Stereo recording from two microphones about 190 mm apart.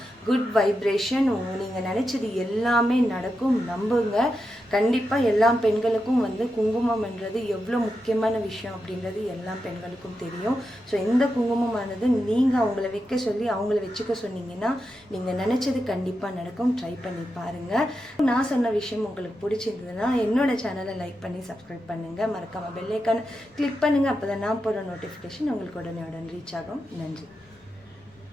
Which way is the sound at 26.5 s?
5° left (ahead or behind).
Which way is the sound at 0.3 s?
Centre (ahead or behind).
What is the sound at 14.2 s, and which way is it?
A woman's voice, centre (ahead or behind).